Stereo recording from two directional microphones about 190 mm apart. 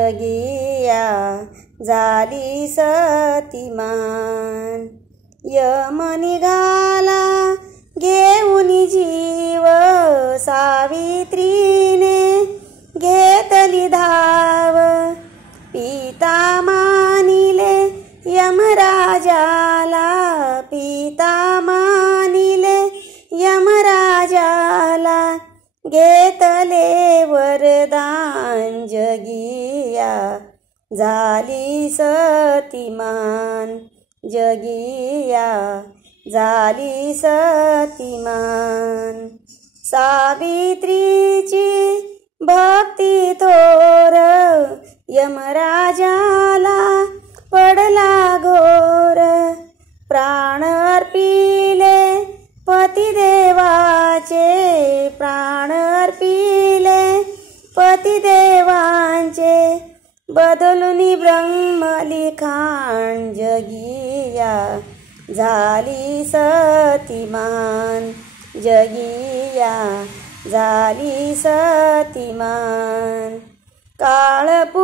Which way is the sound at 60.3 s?
5° right (ahead or behind).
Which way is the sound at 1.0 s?
5° right (ahead or behind).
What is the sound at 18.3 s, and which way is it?
Child singing, centre (ahead or behind).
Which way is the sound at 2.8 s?
5° right (ahead or behind).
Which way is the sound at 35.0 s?
10° right (ahead or behind).